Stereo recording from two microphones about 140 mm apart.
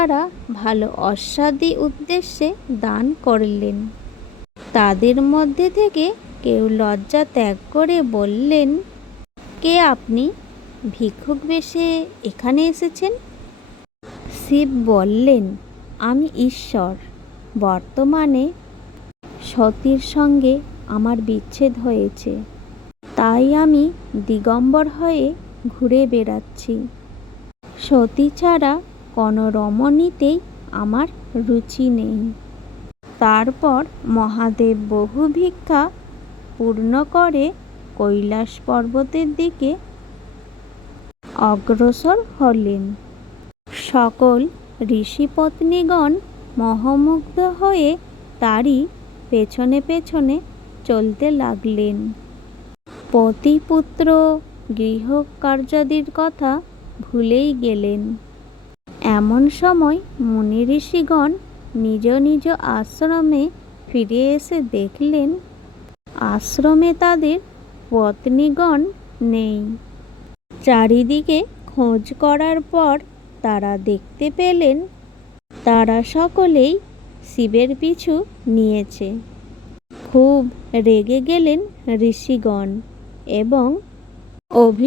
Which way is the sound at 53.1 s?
45° left (ahead or behind).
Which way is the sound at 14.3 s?
50° left (ahead or behind).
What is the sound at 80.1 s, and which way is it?
A woman's voice, 50° left (ahead or behind).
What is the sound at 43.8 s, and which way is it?
Speech, 45° left (ahead or behind).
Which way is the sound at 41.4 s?
45° left (ahead or behind).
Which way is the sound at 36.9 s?
45° left (ahead or behind).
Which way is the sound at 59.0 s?
45° left (ahead or behind).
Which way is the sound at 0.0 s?
55° left (ahead or behind).